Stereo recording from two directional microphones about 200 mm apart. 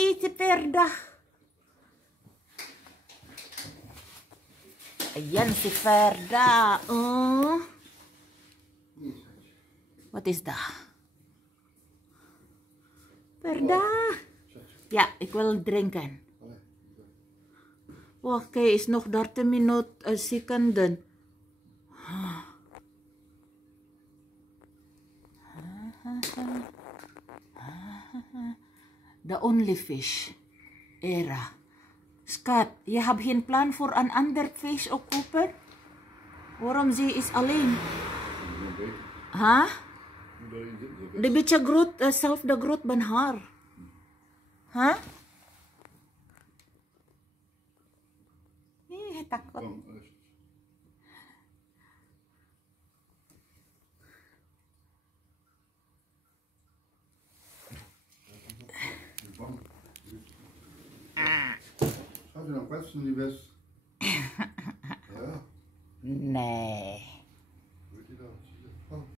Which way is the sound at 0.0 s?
5° left (ahead or behind).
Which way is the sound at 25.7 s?
20° left (ahead or behind).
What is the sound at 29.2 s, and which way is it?
A woman's voice, 20° left (ahead or behind).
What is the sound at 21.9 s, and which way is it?
Gasp, 5° left (ahead or behind).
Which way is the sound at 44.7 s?
5° left (ahead or behind).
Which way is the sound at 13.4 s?
10° left (ahead or behind).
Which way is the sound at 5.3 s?
10° left (ahead or behind).